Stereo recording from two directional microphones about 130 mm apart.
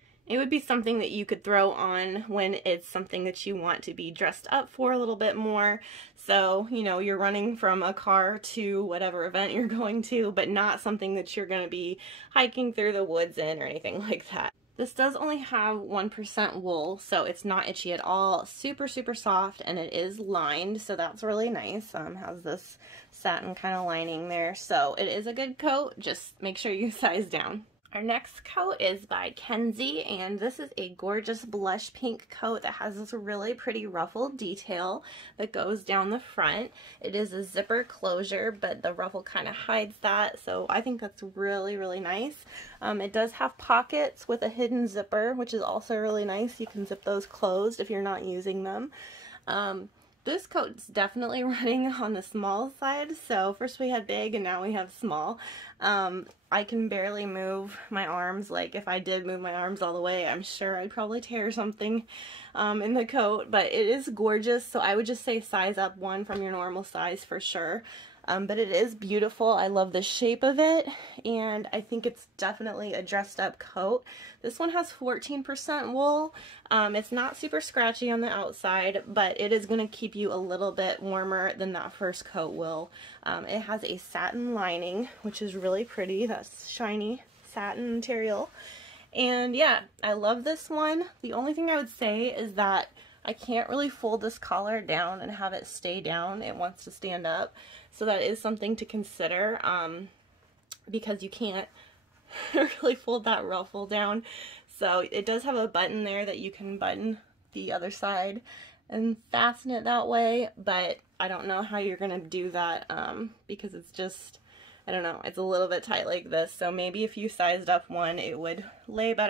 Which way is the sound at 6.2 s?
50° right (ahead or behind).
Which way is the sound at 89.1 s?
45° right (ahead or behind).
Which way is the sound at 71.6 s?
30° right (ahead or behind).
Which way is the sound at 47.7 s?
25° right (ahead or behind).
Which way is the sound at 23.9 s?
20° right (ahead or behind).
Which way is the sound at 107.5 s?
30° right (ahead or behind).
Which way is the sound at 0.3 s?
65° right (ahead or behind).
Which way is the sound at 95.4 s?
25° right (ahead or behind).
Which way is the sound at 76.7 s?
45° right (ahead or behind).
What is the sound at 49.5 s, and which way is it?
Speech, 35° right (ahead or behind).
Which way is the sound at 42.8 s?
15° right (ahead or behind).